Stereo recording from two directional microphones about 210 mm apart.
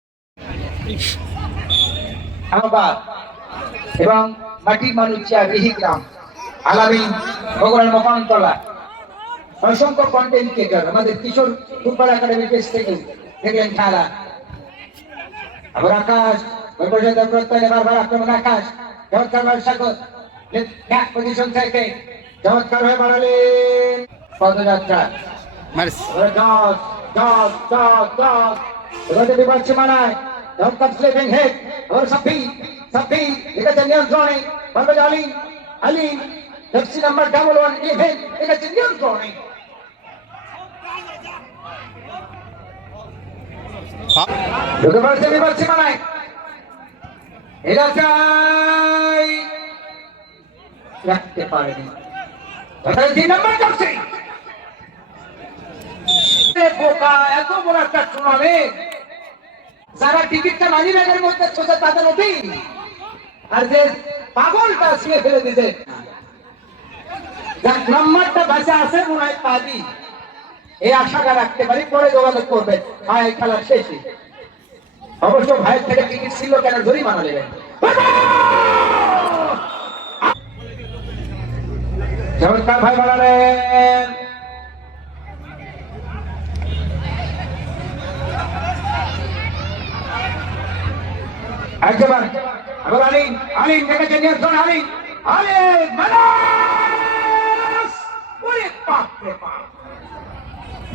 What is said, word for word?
এবং মাটি মানুষিয়া বিহিগ্রাম আলামিন ভগবান মকানতলা অসংখ্য কন্টেন্ট ক্রিয়েটর আমাদের কিশোর ফুটবল একাডেমি পেজ থেকে দেখলেন খেলা। আবার আকাশ প্রত্যয় বারবার আক্রমণ আকাশ চমৎকার স্বাগত পজিশন থেকে চমৎকার হয়ে বাড়ালেন পদযাত্রা সীমানায় চমৎকার স্লিপিং হেড और सभी सभी लेकर नियंत्रण बलबज Ali Ali Jersey number double one eleven लेकर नियंत्रण दोबारा से विवाद सीमानाय এলাকায় রাখতে পারেনি তাহলে তিন নম্বর জর্সি বোকা এত বড় একটা টুর্নামেন্ট যারা টিকিটটা মানি ব্যাগের মধ্যে ছোটে তাদের ওঠেই আর যে পাগলটা ছিঁড়ে ফেলে দিতে যার নাম্বারটা বাঁচা আছে মনে হয় পাবি এই আশাটা রাখতে পারি পরে যোগাযোগ করবেন ভাই খেলার শেষে অবশ্য ভাইয়ের থেকে টিকিট ছিল কেন জরিমানা নেবেন চমৎকার ভাই বাড়ালেন একবার আবার আলী আলী দেখেছে নিয়ন্ত্রণ আলী আলী মানাস ওরে বাপ রে বাপ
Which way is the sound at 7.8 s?
15° left (ahead or behind).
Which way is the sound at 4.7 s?
20° left (ahead or behind).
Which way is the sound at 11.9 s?
40° right (ahead or behind).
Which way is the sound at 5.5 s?
Centre (ahead or behind).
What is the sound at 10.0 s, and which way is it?
A man's voice, 40° right (ahead or behind).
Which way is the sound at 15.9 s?
50° right (ahead or behind).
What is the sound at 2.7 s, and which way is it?
A man's voice, 20° left (ahead or behind).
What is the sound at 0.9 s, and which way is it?
A man's voice, 10° left (ahead or behind).